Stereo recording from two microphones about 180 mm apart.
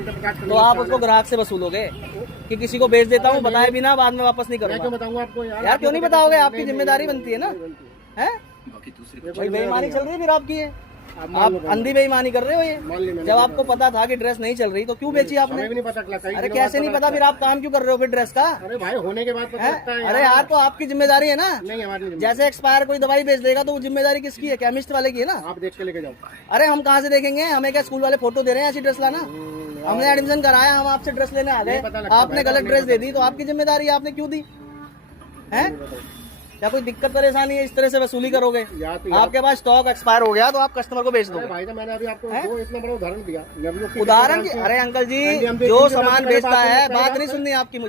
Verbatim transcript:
तो आप उसको ग्राहक से वसूलोगे कि किसी को बेच देता हूँ बताए बिना बाद में वापस नहीं करूँगा। क्यों बताऊंगा आपको यार? यार क्यों नहीं बताओगे? आपकी जिम्मेदारी बनती है ना, है भाई। बेईमानी चल रही है फिर आपकी है, आप अंधी बेईमानी कर रहे हो ये। जब आपको पता था कि ड्रेस नहीं चल रही तो क्यों बेची आपने? नहीं पता। अरे कैसे नहीं पता? फिर आप काम क्यों कर रहे हो फिर ड्रेस का? अरे भाई होने के बाद पता लगता है। अरे यार तो आपकी जिम्मेदारी है ना। नहीं हमारी। जैसे एक्सपायर कोई दवाई बेच देगा तो वो जिम्मेदारी किसकी है? केमिस्ट वाले की है ना। आप देख के लेके जाओ। अरे हम कहाँ से देखेंगे? हमें क्या स्कूल वाले फोटो दे रहे हैं ऐसी ड्रेस लाना? हमने एडमिशन कराया, हम आपसे ड्रेस लेने आ गए, आपने गलत ड्रेस दे दी तो आपकी जिम्मेदारी है, आपने क्यों दी है? क्या कोई दिक्कत परेशानी है? इस तरह से वसूली करोगे? तो आपके पास स्टॉक एक्सपायर हो गया तो आप कस्टमर को बेच दो। भाई तो मैंने अभी आपको वो इतना बड़ा उदाहरण दिया। उदाहरण की? अरे अंकल जी जो सामान बेचता है, बात नहीं सुननी आपकी।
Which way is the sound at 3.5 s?
55° left (ahead or behind).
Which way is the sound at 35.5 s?
55° left (ahead or behind).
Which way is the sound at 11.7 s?
55° left (ahead or behind).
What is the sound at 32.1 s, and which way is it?
A woman's voice, 60° left (ahead or behind).